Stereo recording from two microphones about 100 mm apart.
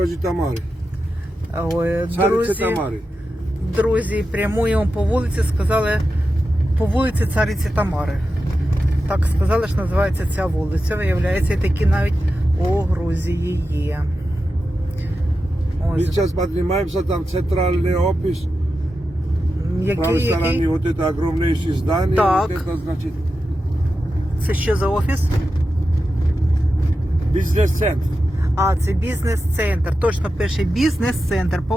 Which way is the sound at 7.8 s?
15° right (ahead or behind).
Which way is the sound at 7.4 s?
Centre (ahead or behind).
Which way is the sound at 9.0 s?
15° right (ahead or behind).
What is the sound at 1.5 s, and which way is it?
Speech, 25° right (ahead or behind).